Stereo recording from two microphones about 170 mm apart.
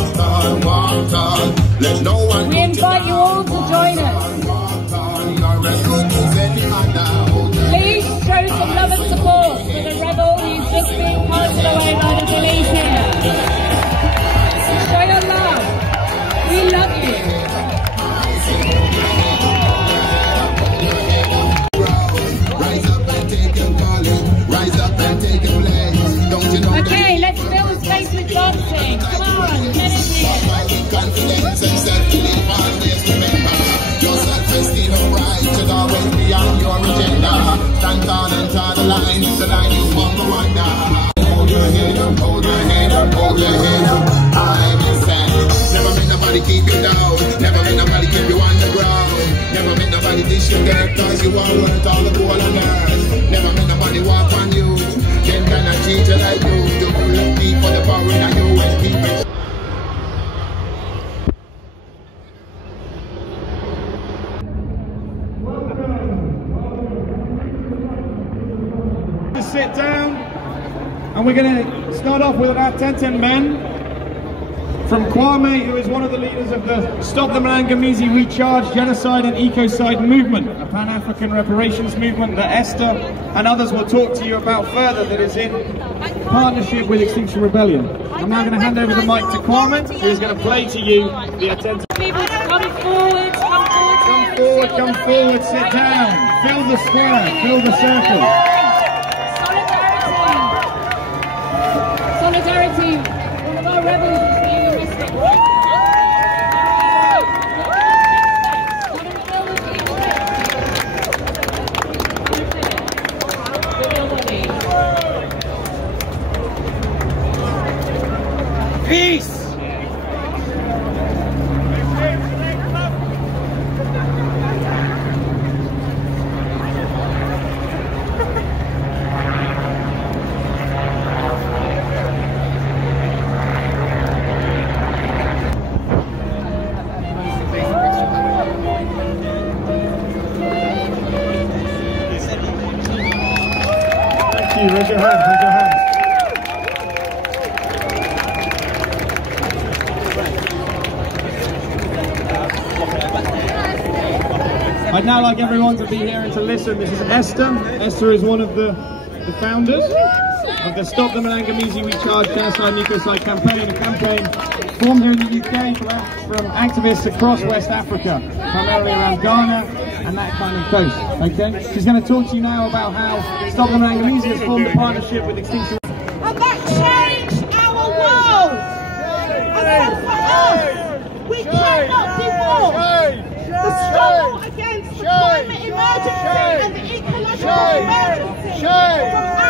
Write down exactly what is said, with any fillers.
We invite you all to join us. Please show some love and support for the rebel who's just been carted away by the police here. Show your love. We love you. Okay, let's fill the space with dancing. Come on, get in here. Confidence and self-belief to make your self-esteem right should always be on your agenda. Stand on and draw the line. The line is number one now. Hold your head up, hold your head up, hold your head up. I'm insane. Never make nobody keep you down. Never make nobody keep you on the ground. Never make nobody dish you dirt, cause you are worth all the gold on earth. Never make nobody walk on you. Them cannot treat you like you. The real people, the power in you and keep it. Sit down, and we're going to start off with about ten ten men from Kwame, who is one of the leaders of the Stop the Mlangamisi Recharge Genocide and Ecocide movement, a Pan-African reparations movement that Esther and others will talk to you about further, that is in partnership with Extinction Rebellion. I'm now going to hand over the mic to Kwame, who is going to play to you the attentive. People come forward, come forward, come forward, come forward, sit down, fill the square, fill the circle. Solidarity, one of our rebels is being arrested. Peace! Raise your hand, raise your hand. I'd now like everyone to be here and to listen. This is Esther. Esther is one of the, the founders of the Stop the Mlangamisi Recharge Genocide and Ecocide campaign, a campaign formed here in the U K from, from activists across West Africa, primarily around Ghana and that kind of coast. Okay, she's going to talk to you now about how Stop the Mlangamisi has formed a partnership with Extinction. And that changed our world. And so for us, we cannot divorce the struggle against the climate emergency and the ecological emergency from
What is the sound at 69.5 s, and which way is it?
Music, 90° left.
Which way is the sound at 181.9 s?
40° right (ahead or behind).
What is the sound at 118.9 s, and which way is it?
Speech, 90° left.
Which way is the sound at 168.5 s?
10° left (ahead or behind).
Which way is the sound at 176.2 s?
35° right (ahead or behind).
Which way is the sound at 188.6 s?
35° left (ahead or behind).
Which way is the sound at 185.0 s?
35° left (ahead or behind).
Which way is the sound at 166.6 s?
25° left (ahead or behind).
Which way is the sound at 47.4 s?
75° left (ahead or behind).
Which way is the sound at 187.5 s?
30° left (ahead or behind).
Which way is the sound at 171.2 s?
25° left (ahead or behind).